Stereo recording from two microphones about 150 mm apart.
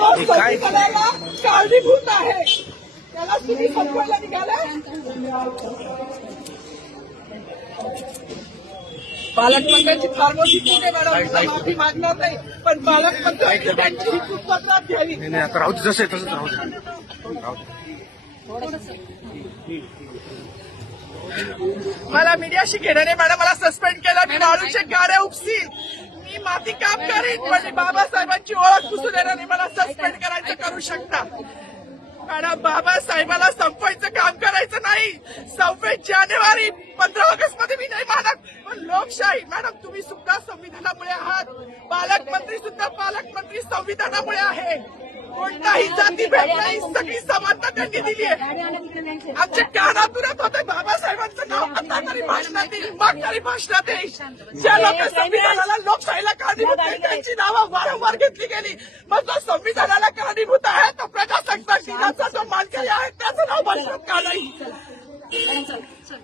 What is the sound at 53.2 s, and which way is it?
Speech, 5° left (ahead or behind).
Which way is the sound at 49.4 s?
15° right (ahead or behind).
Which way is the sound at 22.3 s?
5° right (ahead or behind).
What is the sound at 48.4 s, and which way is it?
A woman's voice, 50° left (ahead or behind).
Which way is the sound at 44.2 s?
Centre (ahead or behind).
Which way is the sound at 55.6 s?
15° right (ahead or behind).